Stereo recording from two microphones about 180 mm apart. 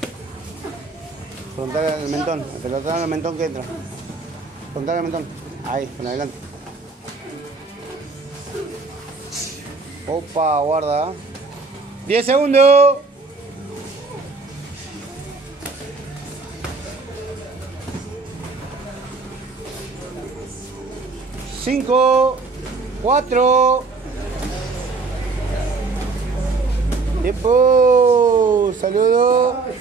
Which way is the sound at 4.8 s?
45° right (ahead or behind).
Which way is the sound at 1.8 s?
40° right (ahead or behind).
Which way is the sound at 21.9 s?
35° right (ahead or behind).